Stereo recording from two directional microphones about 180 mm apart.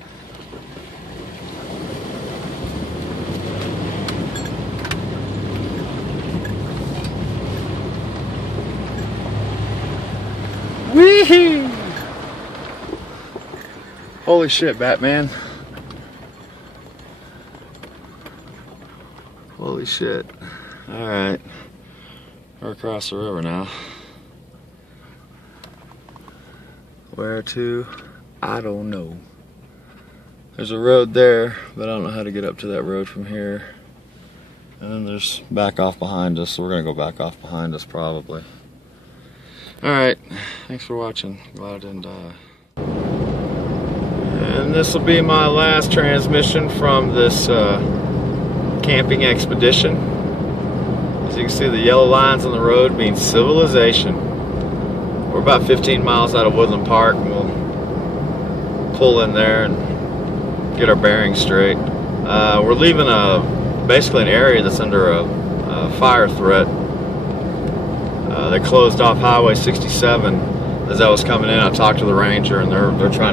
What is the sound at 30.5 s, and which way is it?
Speech, centre (ahead or behind).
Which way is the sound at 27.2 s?
15° left (ahead or behind).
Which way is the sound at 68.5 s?
5° left (ahead or behind).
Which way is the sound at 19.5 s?
20° left (ahead or behind).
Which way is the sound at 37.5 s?
20° left (ahead or behind).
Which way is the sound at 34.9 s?
35° left (ahead or behind).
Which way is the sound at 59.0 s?
10° left (ahead or behind).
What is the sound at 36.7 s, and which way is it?
Speech, 35° left (ahead or behind).